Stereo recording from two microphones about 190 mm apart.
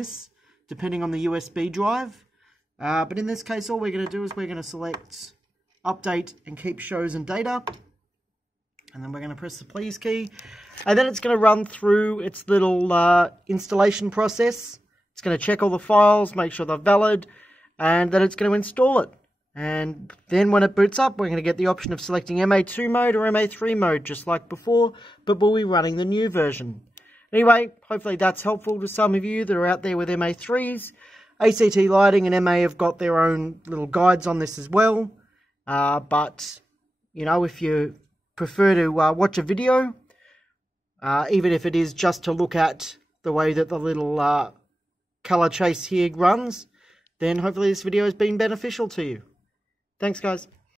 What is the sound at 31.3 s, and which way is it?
Speech, 5° right (ahead or behind).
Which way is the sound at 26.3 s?
10° left (ahead or behind).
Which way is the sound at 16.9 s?
5° left (ahead or behind).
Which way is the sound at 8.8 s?
Centre (ahead or behind).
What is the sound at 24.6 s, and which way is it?
Speech, 25° left (ahead or behind).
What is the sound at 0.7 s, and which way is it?
Speech, 5° right (ahead or behind).